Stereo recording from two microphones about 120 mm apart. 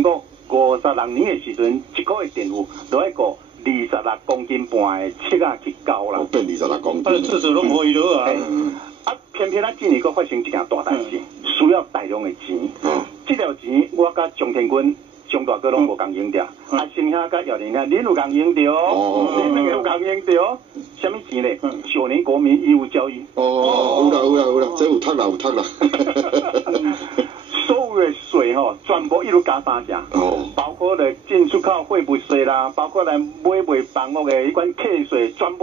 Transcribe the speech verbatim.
讲五十六年的时阵，一个月电费都要过二十六公斤半的七啊去交啦。变二十六公斤。啊，次次拢可以了啊。啊，偏偏咱今年佫发生一件大代志，需要大量的钱。嗯。这条钱我甲张天军、张大哥拢无共用着，啊，剩下甲姚玲啊，恁有共用着哦，恁两个有共用着哦。什么钱呢？九年国民义务教育。哦，有啦有啦有啦，这有读啦有读啦。所有的税吼，全部一路加三成，哦，包括咧进出口货物税啦，包括咱买卖房屋的迄款契税，全部。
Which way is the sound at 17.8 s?
45° right (ahead or behind).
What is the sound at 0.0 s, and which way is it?
Speech, 45° right (ahead or behind).